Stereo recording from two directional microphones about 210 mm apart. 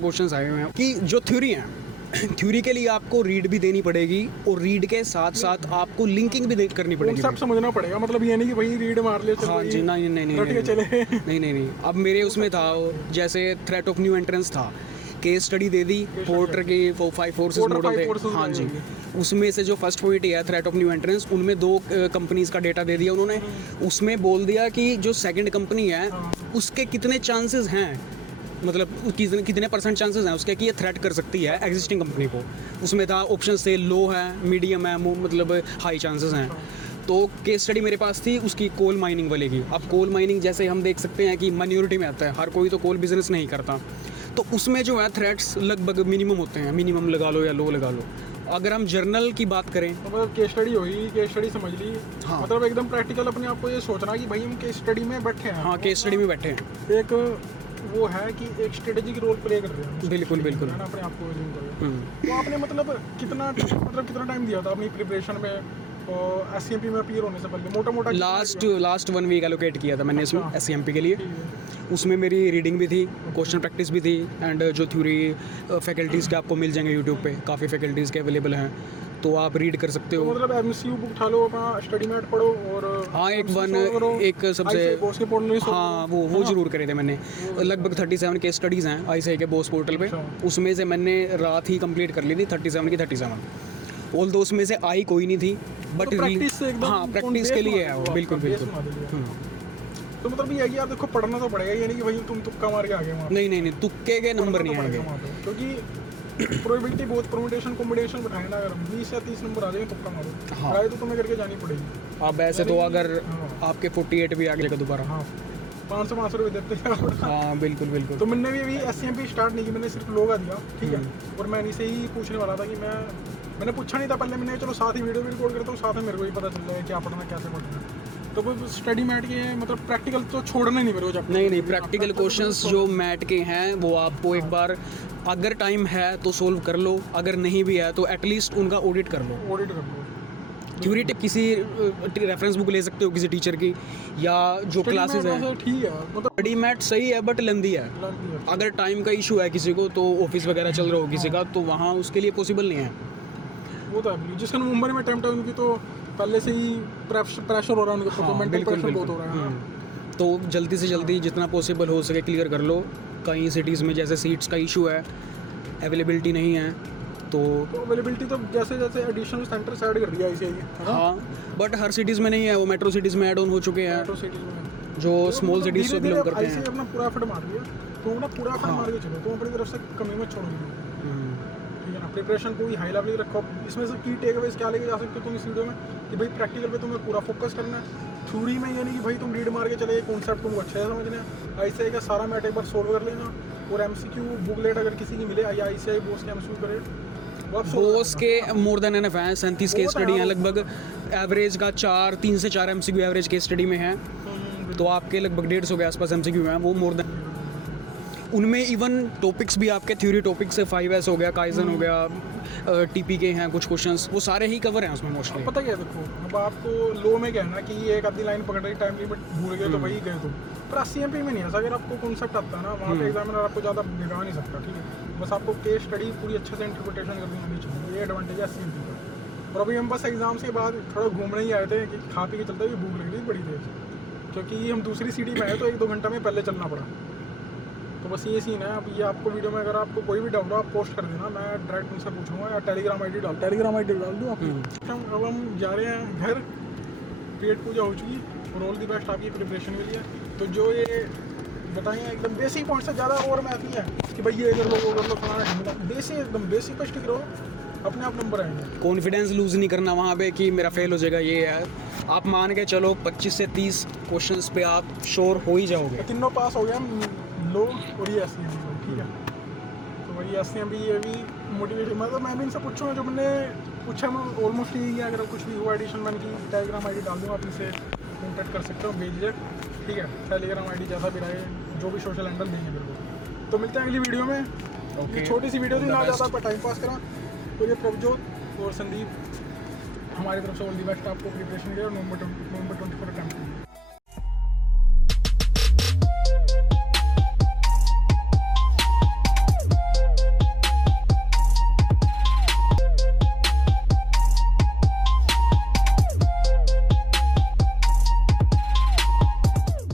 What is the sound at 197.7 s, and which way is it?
Speech, 50° right (ahead or behind).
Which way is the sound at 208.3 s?
50° right (ahead or behind).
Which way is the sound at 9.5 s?
55° right (ahead or behind).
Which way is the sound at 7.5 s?
Centre (ahead or behind).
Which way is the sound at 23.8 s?
50° right (ahead or behind).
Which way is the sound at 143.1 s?
55° right (ahead or behind).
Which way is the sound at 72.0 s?
50° right (ahead or behind).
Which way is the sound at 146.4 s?
45° right (ahead or behind).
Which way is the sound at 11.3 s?
55° right (ahead or behind).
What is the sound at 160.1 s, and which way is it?
Speech, 50° right (ahead or behind).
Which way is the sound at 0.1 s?
55° right (ahead or behind).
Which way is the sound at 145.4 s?
25° right (ahead or behind).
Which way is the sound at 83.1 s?
50° right (ahead or behind).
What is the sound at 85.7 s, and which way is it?
Speech, 50° right (ahead or behind).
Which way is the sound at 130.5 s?
25° right (ahead or behind).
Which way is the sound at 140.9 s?
50° right (ahead or behind).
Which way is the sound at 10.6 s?
Centre (ahead or behind).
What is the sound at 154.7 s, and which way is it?
Speech, 20° right (ahead or behind).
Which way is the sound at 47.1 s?
40° right (ahead or behind).